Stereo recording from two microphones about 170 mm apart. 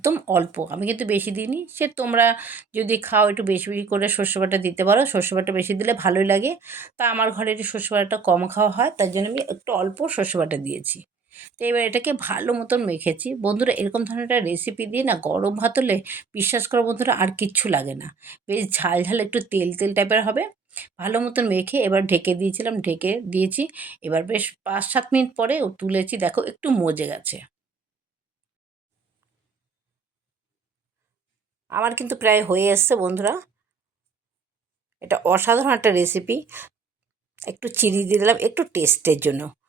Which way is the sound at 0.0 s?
15° right (ahead or behind).